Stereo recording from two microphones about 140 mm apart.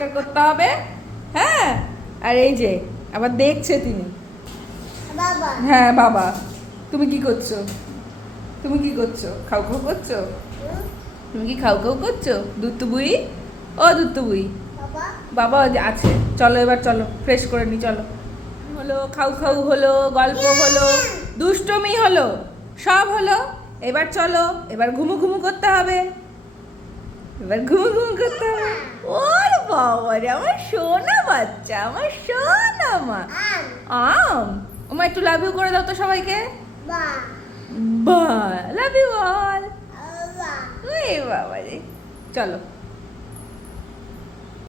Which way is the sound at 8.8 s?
15° right (ahead or behind).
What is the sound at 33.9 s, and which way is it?
A woman's voice, 10° right (ahead or behind).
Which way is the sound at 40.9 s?
10° right (ahead or behind).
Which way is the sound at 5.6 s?
15° right (ahead or behind).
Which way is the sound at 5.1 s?
10° left (ahead or behind).